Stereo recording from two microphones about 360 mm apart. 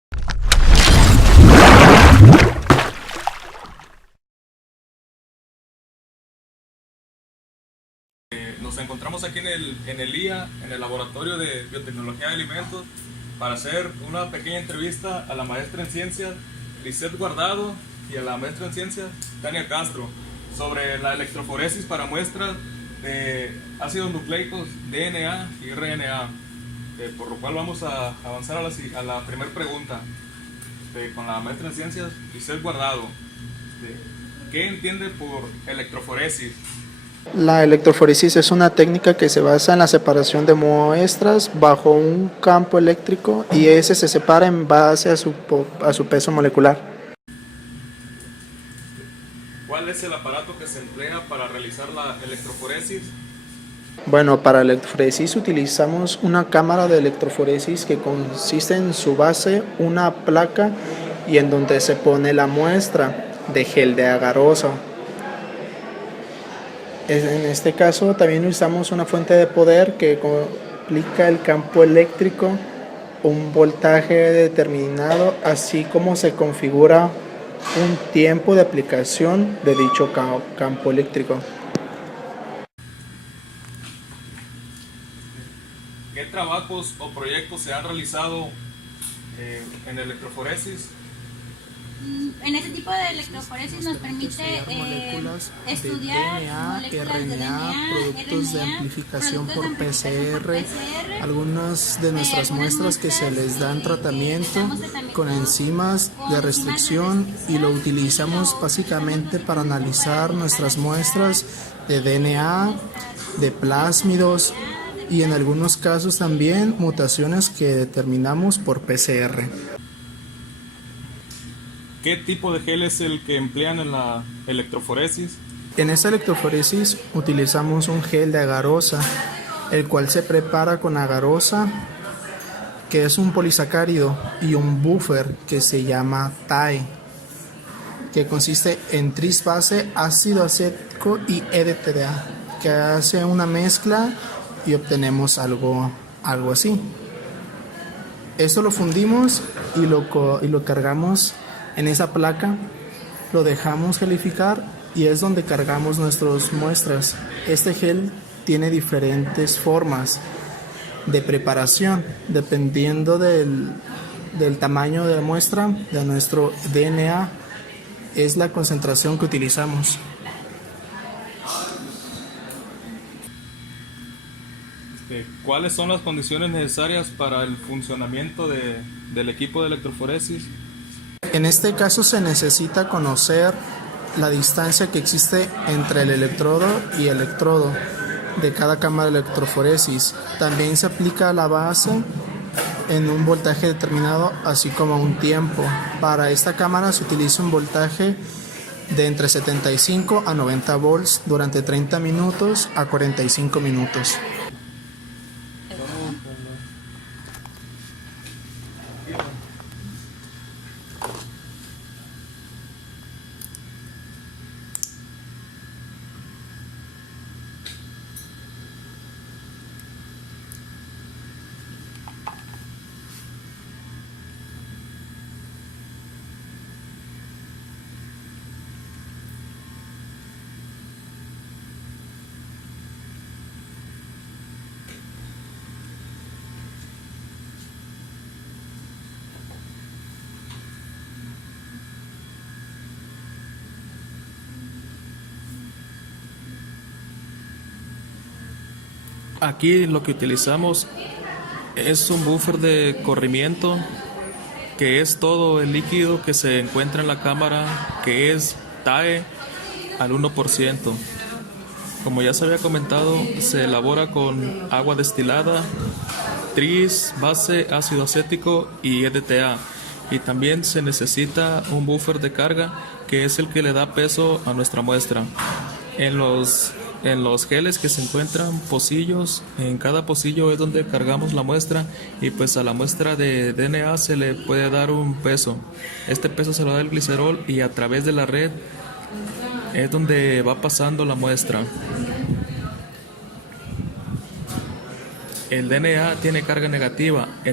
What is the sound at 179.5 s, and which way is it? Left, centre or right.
Speech, left.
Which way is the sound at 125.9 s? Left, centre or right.
Centre.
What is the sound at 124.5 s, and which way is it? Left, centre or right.
Speech, centre.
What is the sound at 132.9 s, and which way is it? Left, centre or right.
Speech, centre.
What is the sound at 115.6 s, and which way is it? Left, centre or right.
Speech, centre.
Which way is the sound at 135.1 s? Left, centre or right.
Centre.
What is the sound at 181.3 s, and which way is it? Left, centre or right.
A woman's voice, centre.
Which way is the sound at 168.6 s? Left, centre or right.
Centre.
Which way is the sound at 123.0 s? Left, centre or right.
Centre.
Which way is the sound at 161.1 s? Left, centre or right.
Centre.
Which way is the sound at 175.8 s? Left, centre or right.
Left.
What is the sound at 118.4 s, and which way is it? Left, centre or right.
Speech, centre.